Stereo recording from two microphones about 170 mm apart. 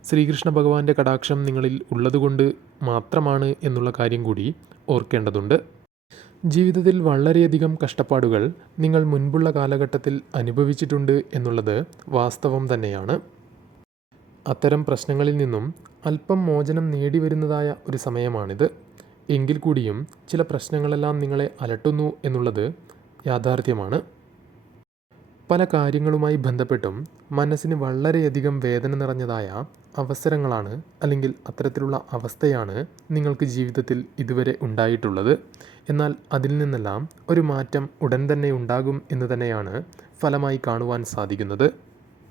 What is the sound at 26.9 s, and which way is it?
Speech, 15° right (ahead or behind).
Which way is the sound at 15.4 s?
10° right (ahead or behind).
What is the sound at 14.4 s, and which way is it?
Speech, 30° right (ahead or behind).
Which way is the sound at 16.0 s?
20° right (ahead or behind).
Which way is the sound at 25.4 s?
35° right (ahead or behind).